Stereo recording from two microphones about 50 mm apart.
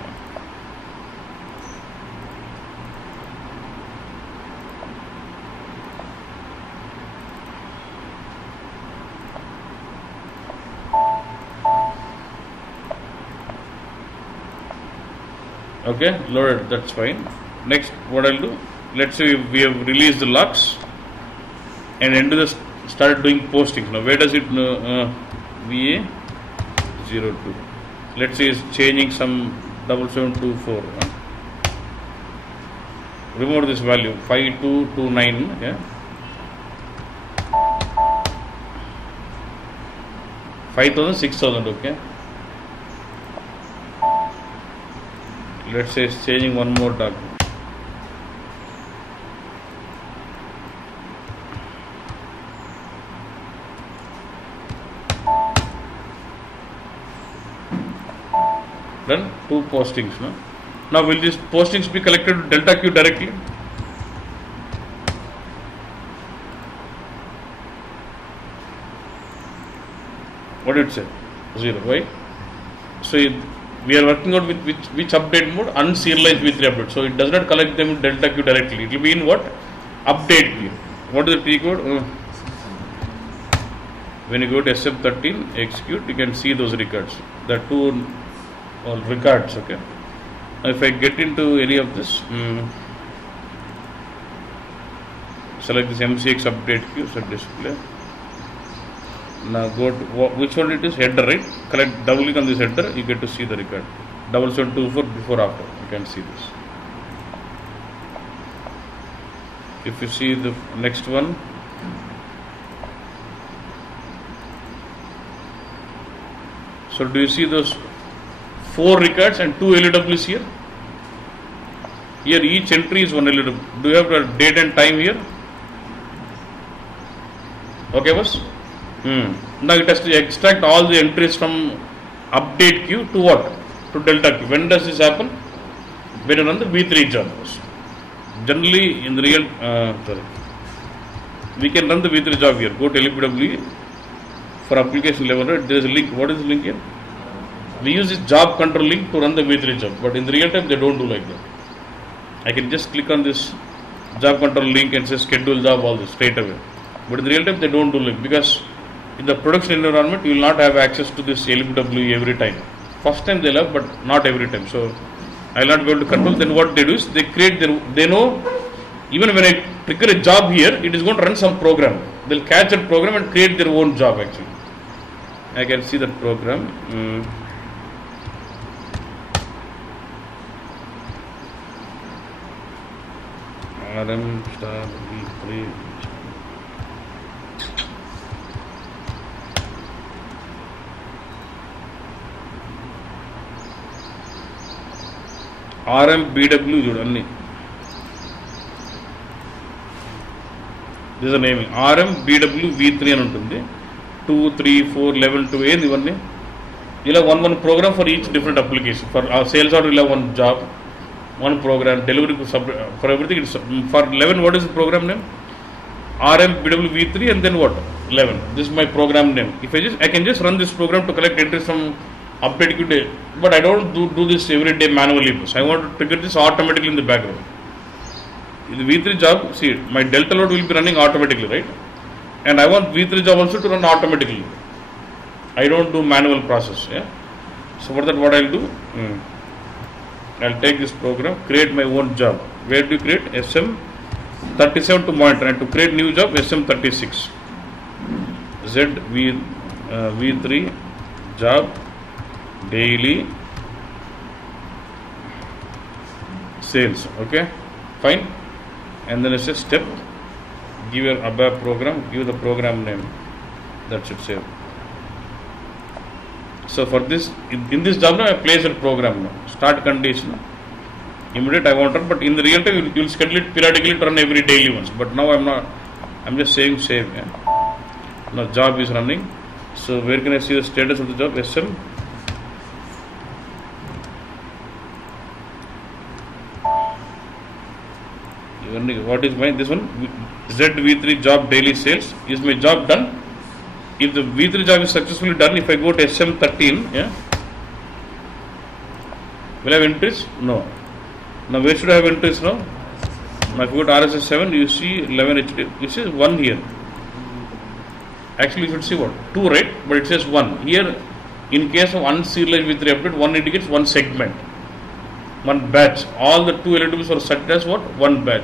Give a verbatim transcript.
Okay, loaded, that's fine. Next, what I'll do, let's say we have released the locks and into this started doing postings. Now, where does it uh, V A zero two? Let's say it's changing some double seven two four. Huh? Remove this value five two two nine. Yeah, five thousand, six thousand. Okay. Let's say it's changing one more document. Done, two postings. No? Now, will these postings be collected to Delta Q directly? What did it say? Zero, right? So, it, we are working out with which, which update mode? Unserialized V three update. So, it does not collect them in Delta Q directly. It will be in what? Update queue. What is the T code? Uh, when you go to S M thirteen, execute, you can see those records. The two all records, okay. Now, if I get into any of this, um, select this M C X update queue, so display. Now go to which one it is? Header, right? Collect, double click on this header, you get to see the record. double seven two four before after, you can see this. If you see the next one, so do you see those four records and two L E Ws here? Here each entry is one L E W. Do you have the date and time here? Okay, boss? Hmm. Now it has to extract all the entries from update queue to what? To Delta Q. When does this happen? When you run the V three job. Generally in the real, uh, sorry, we can run the V three job here. Go to L E P W for application level. There is a link. What is the link here? We use this job control link to run the V three job, but in the real time they don't do like that. I can just click on this job control link and say schedule job, all this straight away. But in the real time they don't do like, because in the production environment you will not have access to this L E P W every time. First time they'll have, but not every time. So I will not be able to control. Then what they do is they create their, they know even when I trigger a job here, it is going to run some program. They'll catch that program and create their own job actually. I can see the program. Mm. R M star V three. R M B W చూడండి. This is a name. R M B W V three అని ఉంటుంది. two, three, four, eleven, two ఏంది ఇవన్నీ ఇలా one one programme for each different application. For sales order ఇలా one job, one program, delivery for everything. It's for eleven. What is the program name? R M B W V three and then what? eleven. This is my program name. If I just, I can just run this program to collect entries from update day, but I don't do, do this every day manually. So I want to trigger this automatically in the background. In the V three job, see, my delta load will be running automatically, right? And I want V three job also to run automatically. I don't do manual process. Yeah. So for that, what I'll do? Hmm. I'll take this program, create my own job. Where do you create? S M thirty-seven to monitor, and to create new job S M thirty-six. Z V uh, V three job daily sales. Okay, fine. And then it's a step. Give your A B A P program. Give the program name. That should save. So for this, in, in this job now, I place a program now. Start condition. Immediate I want to run, but in the real time, you will schedule it periodically to run every daily once. But now I'm not, I'm just saying save. Yeah. Now job is running. So where can I see the status of the job? S M. What is my, this one? Z V three job daily sales. Is my job done? If the V three job is successfully done, if I go to S M thirteen, yeah, will I have entries? No. Now where should I have entries now? Now if you go to R S S seven, you see eleven H D. This is one here. Actually, you should see what? Two, right? But it says one. Here, in case of unserialized V three update, one indicates one segment, one batch. All the two L E Ds are set as what? One batch.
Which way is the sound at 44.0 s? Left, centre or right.
Right.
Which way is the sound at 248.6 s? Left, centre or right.
Left.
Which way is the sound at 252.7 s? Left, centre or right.
Centre.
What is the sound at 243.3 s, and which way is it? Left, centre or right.
A man's voice, left.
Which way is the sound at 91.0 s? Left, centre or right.
Left.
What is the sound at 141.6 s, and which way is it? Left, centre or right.
A man's voice, left.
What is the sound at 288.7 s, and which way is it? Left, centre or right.
A man's voice, left.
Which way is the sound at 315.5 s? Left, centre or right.
Centre.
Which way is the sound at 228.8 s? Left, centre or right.
Centre.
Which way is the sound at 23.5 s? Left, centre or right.
Left.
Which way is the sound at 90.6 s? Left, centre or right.
Left.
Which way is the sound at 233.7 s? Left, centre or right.
Centre.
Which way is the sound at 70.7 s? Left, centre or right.
Centre.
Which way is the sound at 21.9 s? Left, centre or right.
Left.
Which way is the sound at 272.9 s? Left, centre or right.
Centre.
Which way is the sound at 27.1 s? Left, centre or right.
Centre.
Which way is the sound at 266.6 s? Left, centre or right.
Left.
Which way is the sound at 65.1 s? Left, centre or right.
Right.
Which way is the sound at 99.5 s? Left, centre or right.
Left.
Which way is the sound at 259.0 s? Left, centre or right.
Left.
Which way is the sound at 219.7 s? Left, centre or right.
Left.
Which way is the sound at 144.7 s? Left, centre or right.
Left.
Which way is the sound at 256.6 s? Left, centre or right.
Left.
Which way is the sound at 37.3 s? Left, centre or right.
Right.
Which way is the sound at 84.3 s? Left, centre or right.
Left.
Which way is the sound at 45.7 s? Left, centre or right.
Left.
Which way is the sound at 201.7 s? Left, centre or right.
Left.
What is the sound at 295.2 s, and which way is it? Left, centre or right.
A man's voice, centre.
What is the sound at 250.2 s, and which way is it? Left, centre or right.
A man's voice, centre.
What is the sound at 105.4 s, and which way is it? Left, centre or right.
Speech, centre.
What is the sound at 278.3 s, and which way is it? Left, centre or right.
A man's voice, left.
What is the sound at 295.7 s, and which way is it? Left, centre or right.
A man's voice, centre.